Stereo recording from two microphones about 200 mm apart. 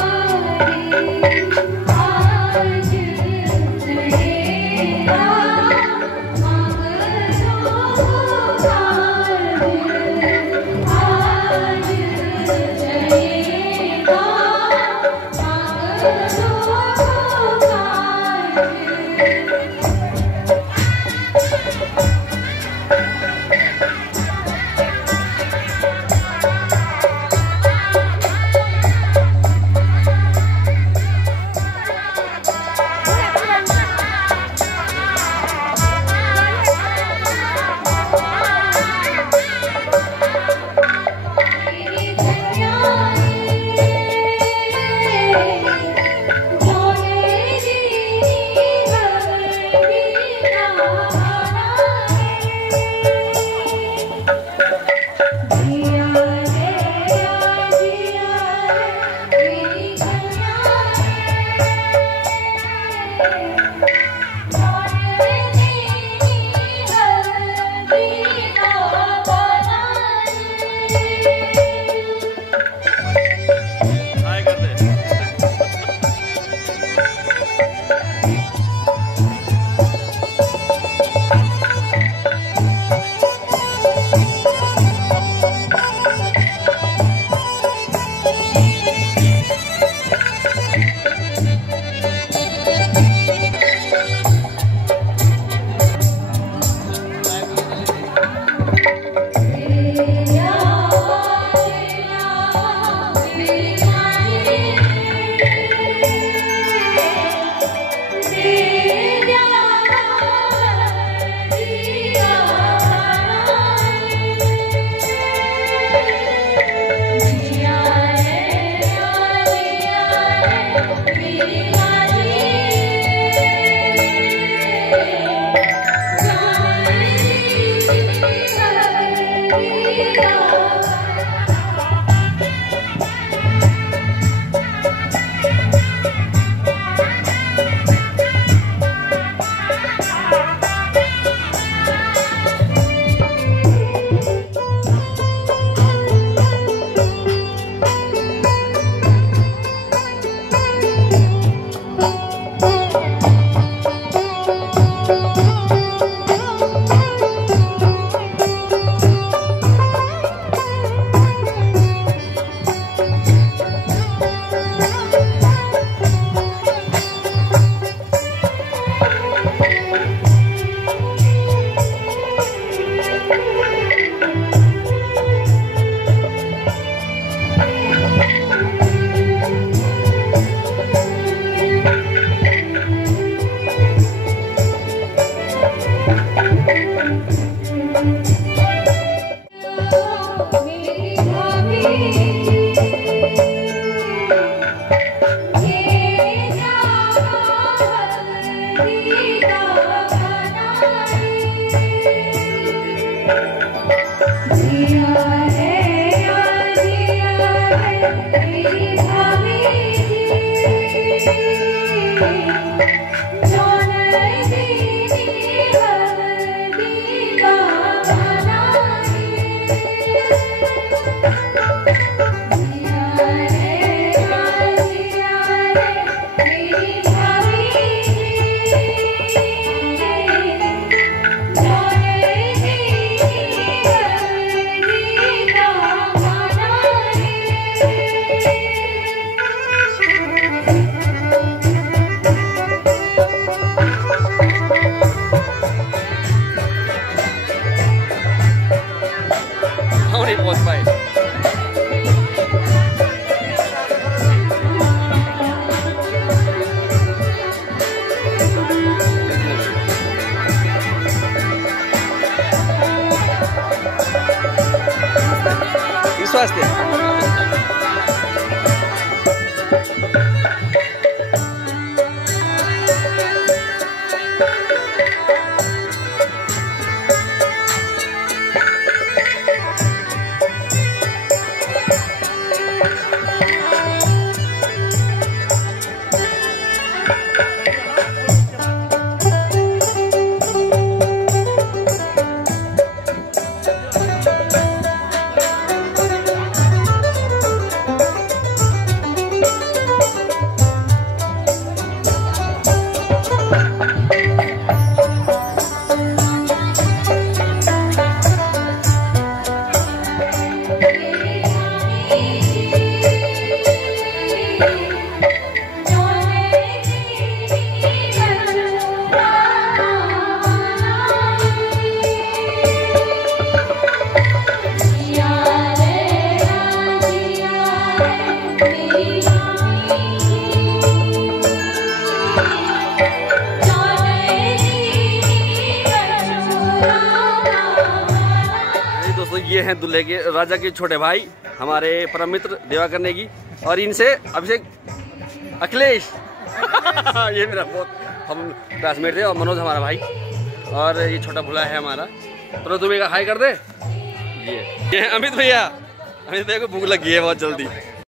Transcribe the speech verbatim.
स्वास्थ्य ये हैं दूल्हे के राजा के छोटे भाई हमारे परम मित्र दिवाकर नेगी और इनसे अभिषेक अखिलेश ये मेरा बहुत हम क्लासमेट थे और मनोज हमारा भाई और ये छोटा भुला है हमारा तो तुम्हें का हाई कर दे। ये ये अमित भैया अमित भैया को भूख लगी है बहुत जल्दी।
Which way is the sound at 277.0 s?
65° left (ahead or behind).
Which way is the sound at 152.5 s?
10° left (ahead or behind).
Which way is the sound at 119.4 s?
30° right (ahead or behind).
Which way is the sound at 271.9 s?
60° left (ahead or behind).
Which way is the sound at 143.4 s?
45° left (ahead or behind).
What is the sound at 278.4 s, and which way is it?
Bagpipes, 50° left (ahead or behind).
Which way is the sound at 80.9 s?
35° left (ahead or behind).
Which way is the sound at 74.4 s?
45° left (ahead or behind).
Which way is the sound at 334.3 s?
5° right (ahead or behind).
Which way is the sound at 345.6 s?
10° left (ahead or behind).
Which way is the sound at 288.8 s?
40° left (ahead or behind).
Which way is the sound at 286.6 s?
40° left (ahead or behind).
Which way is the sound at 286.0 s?
40° left (ahead or behind).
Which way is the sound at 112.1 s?
40° right (ahead or behind).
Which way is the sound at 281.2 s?
45° left (ahead or behind).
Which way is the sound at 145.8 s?
35° left (ahead or behind).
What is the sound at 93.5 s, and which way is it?
Music, 25° right (ahead or behind).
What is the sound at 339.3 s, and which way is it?
A man's voice, 15° left (ahead or behind).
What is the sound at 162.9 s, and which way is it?
Music, 70° right (ahead or behind).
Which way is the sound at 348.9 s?
10° left (ahead or behind).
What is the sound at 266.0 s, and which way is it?
Music, 5° left (ahead or behind).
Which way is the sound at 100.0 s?
35° right (ahead or behind).